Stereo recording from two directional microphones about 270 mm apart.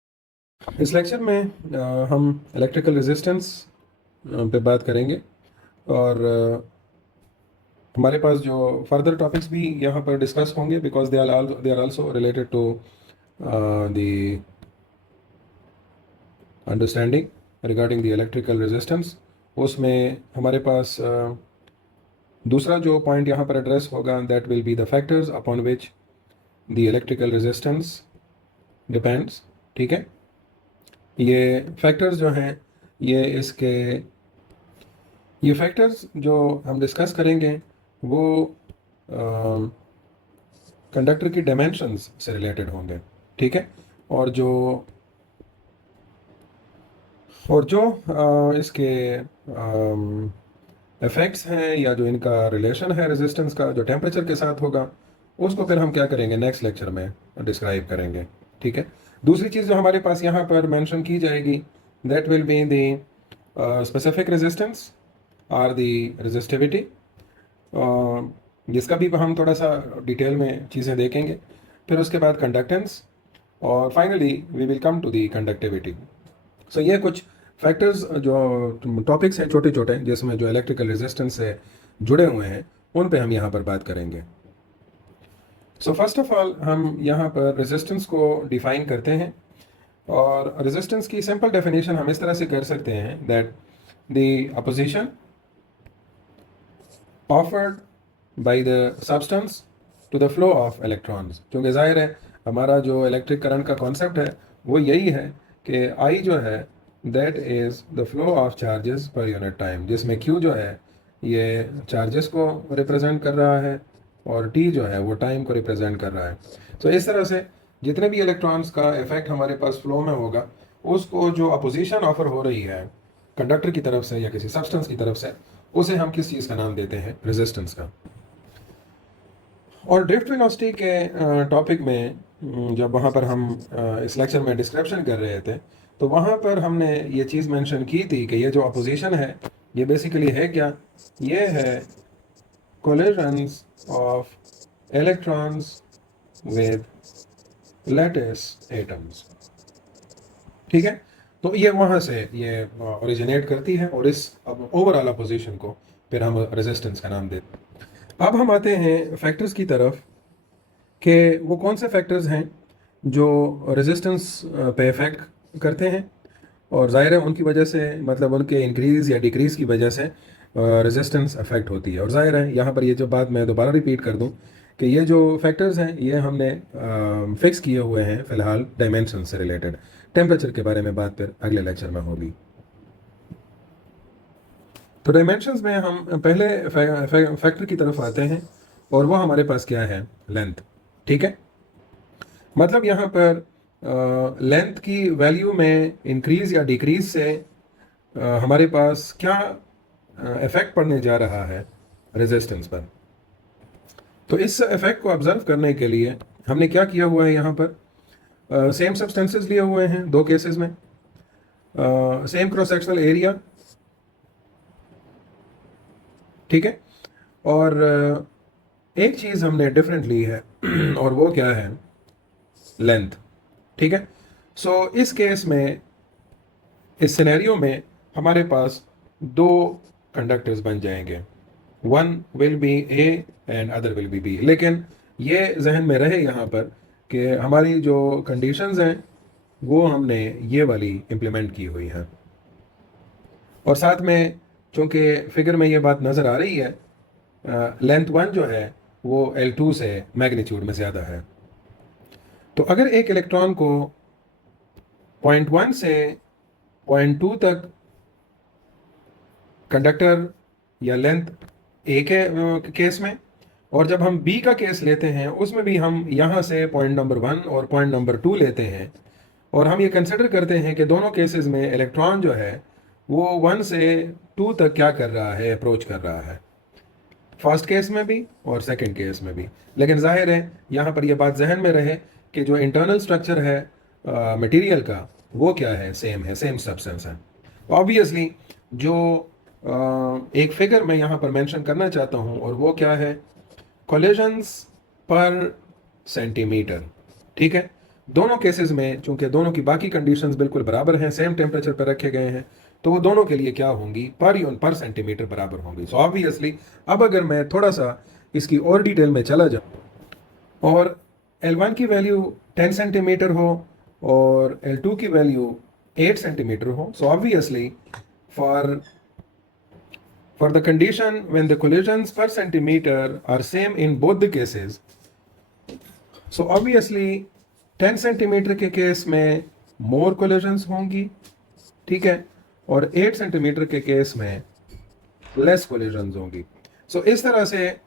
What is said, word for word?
इस लेक्चर में आ, हम इलेक्ट्रिकल रेजिस्टेंस पे बात करेंगे और आ, हमारे पास जो फर्दर टॉपिक्स भी यहाँ पर डिस्कस होंगे because they are they are also related to the understanding regarding the electrical resistance. उसमें हमारे पास आ, दूसरा जो पॉइंट यहाँ पर एड्रेस होगा that will be the factors upon which the electrical resistance depends. ठीक है, ये फैक्टर्स जो हैं ये इसके ये फैक्टर्स जो हम डिस्कस करेंगे वो कंडक्टर की डायमेंशंस से रिलेटेड होंगे। ठीक है, और जो और जो आ, इसके इफ़ेक्ट्स हैं या जो इनका रिलेशन है रेजिस्टेंस का जो टेम्परेचर के साथ होगा उसको फिर हम क्या करेंगे नेक्स्ट लेक्चर में डिस्क्राइब करेंगे। ठीक है, दूसरी चीज़ जो हमारे पास यहाँ पर मेंशन की जाएगी that will be the specific resistance R the resistivity, जिसका भी हम थोड़ा सा डिटेल में चीज़ें देखेंगे। फिर उसके बाद कंडक्टेंस और finally we will come to the conductivity. सो ये कुछ फैक्टर्स जो टॉपिक्स हैं छोटे छोटे जिसमें जो इलेक्ट्रिकल रेजिस्टेंस से जुड़े हुए हैं उन पे हम यहाँ पर बात करेंगे। सो फर्स्ट ऑफ ऑल हम यहाँ पर रेजिस्टेंस को डिफाइन करते हैं और रेजिस्टेंस की सिंपल डेफिनेशन हम इस तरह से कर सकते हैं that the opposition offered by the substance to the flow of electrons. क्योंकि जाहिर है हमारा जो इलेक्ट्रिक करंट का कॉन्सेप्ट है वो यही है कि आई जो है that is the flow of charges per unit time, जिसमें क्यू जो है ये चार्जेस को रिप्रेजेंट कर रहा है और टी जो है वो टाइम को रिप्रेजेंट कर रहा है। तो इस तरह से जितने भी इलेक्ट्रॉन्स का इफेक्ट हमारे पास फ्लो में होगा उसको जो अपोजिशन ऑफर हो रही है कंडक्टर की तरफ से या किसी सब्सटेंस की तरफ से उसे हम किस चीज़ का नाम देते हैं रेजिस्टेंस का। और ड्रिफ्ट वेलोसिटी के टॉपिक में जब वहाँ पर हम इस लेक्चर में डिस्क्रिप्शन कर रहे थे तो वहाँ पर हमने ये चीज़ मेंशन की थी कि ये जो अपोजिशन है ये बेसिकली है क्या, ये है collisions of electrons with lattice atoms। ठीक है, तो ये वहाँ से ये ओरिजिनेट करती है और इस ओवरऑल अपोजिशन को फिर हम रेजिस्टेंस का नाम देते हैं। अब हम आते हैं फैक्टर्स की तरफ कि वो कौन से फैक्टर्स हैं जो रेजिस्टेंस पे इफेक्ट करते हैं और ज़ाहिर है उनकी वजह से मतलब उनके इंक्रीज़ या डिक्रीज़ की वजह से रेजिस्टेंस अफेक्ट होती है। और ज़ाहिर है यहाँ पर ये जो बात मैं दोबारा रिपीट कर दूँ कि ये जो फैक्टर्स हैं ये हमने फिक्स किए हुए हैं फ़िलहाल डायमेंशन से रिलेटेड। टेम्परेचर के बारे में बात फिर अगले लेक्चर में होगी। तो डायमेंशंस में हम पहले फै, फै, फैक्टर की तरफ आते हैं और वो हमारे पास क्या है, लेंथ। ठीक है, मतलब यहाँ पर लेंथ uh, की वैल्यू में इंक्रीज़ या डिक्रीज़ से uh, हमारे पास क्या इफ़ेक्ट uh, पड़ने जा रहा है रेजिस्टेंस पर। तो इस इफ़ेक्ट को ऑब्ज़र्व करने के लिए हमने क्या किया हुआ है, यहाँ पर सेम uh, सब्सटेंसेस लिए हुए हैं दो केसेस में, सेम क्रॉस सेक्शनल एरिया। ठीक है, और uh, एक चीज़ हमने डिफरेंट ली है और वो क्या है, लेंथ। ठीक है, सो so, इस केस में, इस सिनेरियो में हमारे पास दो कंडक्टर्स बन जाएंगे, one will be A and other will be B. लेकिन ये जहन में रहे यहाँ पर कि हमारी जो कंडीशंस हैं वो हमने ये वाली इम्प्लीमेंट की हुई हैं, और साथ में चूँकि फिगर में ये बात नज़र आ रही है, लेंथ वन जो है वो एल टू से मैग्नीट्यूड में ज़्यादा है। तो अगर एक इलेक्ट्रॉन को पॉइंट वन से पॉइंट टू तक कंडक्टर या लेंथ ए के केस में, और जब हम बी का केस लेते हैं उसमें भी हम यहाँ से पॉइंट नंबर वन और पॉइंट नंबर टू लेते हैं, और हम ये कंसिडर करते हैं कि दोनों केसेस में इलेक्ट्रॉन जो है वो वन से टू तक क्या कर रहा है, अप्रोच कर रहा है, फर्स्ट केस में भी और सेकंड केस में भी। लेकिन जाहिर है यहाँ पर ये बात जहन में रहे कि जो इंटरनल स्ट्रक्चर है मटेरियल का वो क्या है, सेम है, सेम सब्सटेंस है। ऑब्वियसली जो uh, एक फिगर मैं यहाँ पर मेंशन करना चाहता हूँ और वो क्या है, कोलिजन्स पर सेंटीमीटर। ठीक है, दोनों केसेस में चूँकि दोनों की बाकी कंडीशंस बिल्कुल बराबर हैं, सेम टेम्परेचर पर रखे गए हैं, तो वो दोनों के लिए क्या होंगी, पर यूनिट पर सेंटीमीटर बराबर होंगी। सो ऑब्वियसली अब अगर मैं थोड़ा सा इसकी और डिटेल में चला जाऊँ और एल वन की वैल्यू टेन सेंटीमीटर हो और एल टू की वैल्यू एट सेंटीमीटर हो, so obviously for for the condition when the collisions पर centimetre are same in both the cases, so obviously ten centimetre के केस में मोर collisions होंगी, ठीक है, और एट सेंटीमीटर के केस में लेस कोलिजन्स होंगी। सो so, इस तरह से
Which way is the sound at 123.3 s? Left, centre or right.
Left.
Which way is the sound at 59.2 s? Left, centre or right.
Left.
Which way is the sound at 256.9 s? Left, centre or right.
Left.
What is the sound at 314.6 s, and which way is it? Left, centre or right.
Speech, left.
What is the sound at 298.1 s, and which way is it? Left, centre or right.
Speech, left.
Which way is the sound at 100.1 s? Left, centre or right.
Left.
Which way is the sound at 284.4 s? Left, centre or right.
Left.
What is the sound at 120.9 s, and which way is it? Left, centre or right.
Speech, left.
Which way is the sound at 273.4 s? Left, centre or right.
Left.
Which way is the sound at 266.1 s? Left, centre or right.
Left.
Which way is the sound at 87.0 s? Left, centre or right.
Left.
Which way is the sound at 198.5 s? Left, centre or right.
Left.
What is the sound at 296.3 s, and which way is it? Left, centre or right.
Speech, left.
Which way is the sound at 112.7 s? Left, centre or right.
Left.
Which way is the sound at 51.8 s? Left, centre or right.
Left.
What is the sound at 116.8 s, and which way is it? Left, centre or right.
Speech, left.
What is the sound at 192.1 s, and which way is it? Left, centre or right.
Speech, left.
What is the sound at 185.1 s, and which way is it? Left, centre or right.
Speech, centre.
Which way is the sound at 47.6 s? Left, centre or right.
Left.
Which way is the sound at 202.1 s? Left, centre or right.
Left.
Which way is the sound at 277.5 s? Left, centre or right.
Left.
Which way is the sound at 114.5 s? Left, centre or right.
Left.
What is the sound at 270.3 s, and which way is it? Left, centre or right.
Speech, left.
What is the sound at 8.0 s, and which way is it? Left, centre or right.
Speech, left.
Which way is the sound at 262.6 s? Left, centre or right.
Left.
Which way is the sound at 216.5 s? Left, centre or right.
Centre.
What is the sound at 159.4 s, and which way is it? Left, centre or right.
Speech, left.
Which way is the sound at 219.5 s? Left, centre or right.
Centre.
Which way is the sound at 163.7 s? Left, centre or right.
Centre.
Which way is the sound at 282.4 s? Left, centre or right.
Left.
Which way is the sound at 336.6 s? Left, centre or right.
Left.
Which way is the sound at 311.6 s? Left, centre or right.
Left.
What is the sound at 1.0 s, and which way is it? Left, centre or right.
Speech, left.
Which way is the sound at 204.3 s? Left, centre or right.
Left.